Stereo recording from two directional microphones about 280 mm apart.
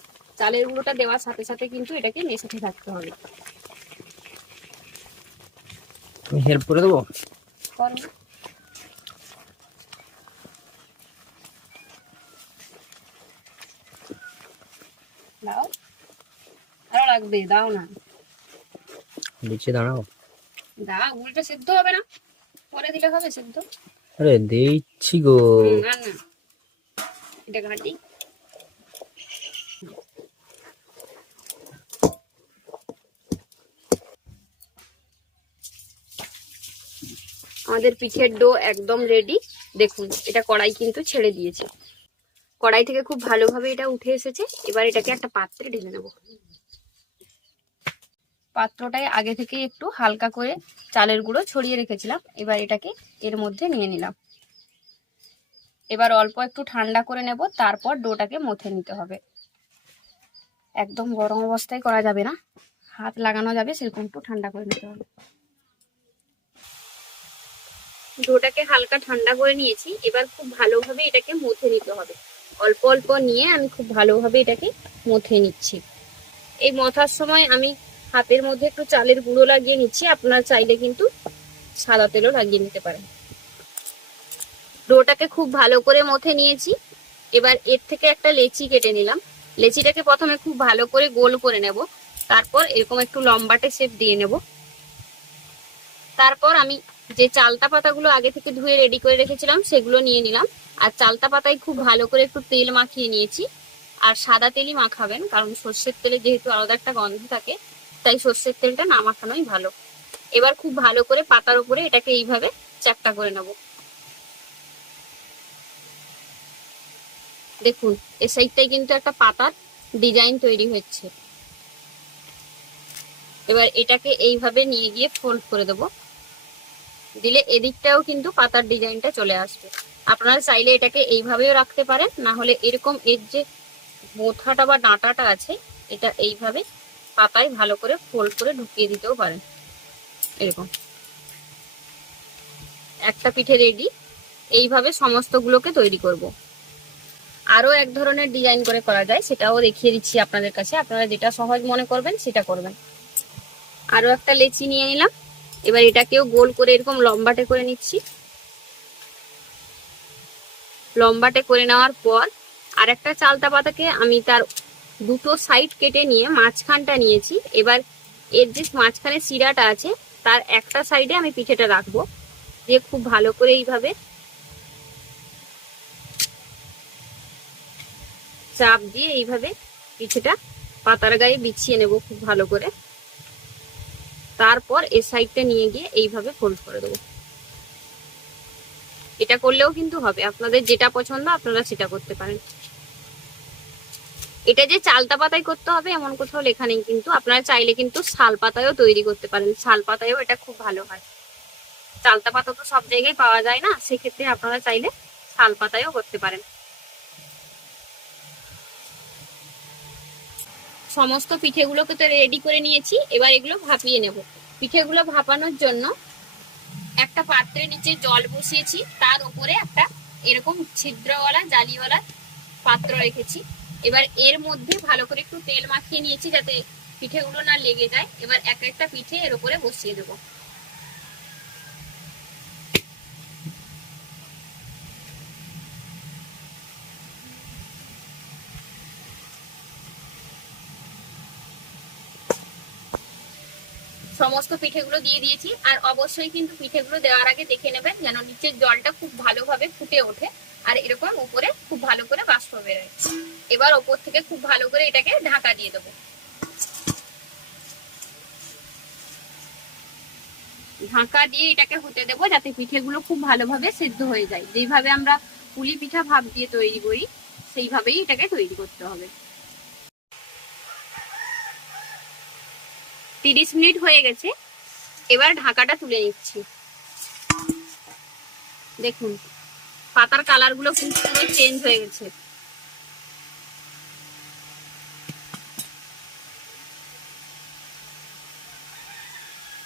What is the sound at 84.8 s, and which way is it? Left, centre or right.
A woman's voice, centre.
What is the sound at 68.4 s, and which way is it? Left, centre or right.
A woman's voice, centre.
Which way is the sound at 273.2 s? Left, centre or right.
Centre.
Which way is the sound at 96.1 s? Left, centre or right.
Centre.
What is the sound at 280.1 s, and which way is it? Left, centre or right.
Speech, centre.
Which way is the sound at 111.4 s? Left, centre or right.
Centre.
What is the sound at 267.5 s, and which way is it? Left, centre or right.
A woman's voice, centre.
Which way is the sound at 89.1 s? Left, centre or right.
Centre.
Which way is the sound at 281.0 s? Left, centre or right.
Centre.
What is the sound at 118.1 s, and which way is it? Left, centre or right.
A woman's voice, centre.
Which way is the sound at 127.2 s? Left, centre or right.
Centre.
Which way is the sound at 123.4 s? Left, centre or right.
Centre.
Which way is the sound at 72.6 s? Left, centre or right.
Centre.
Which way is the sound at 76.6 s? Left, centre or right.
Centre.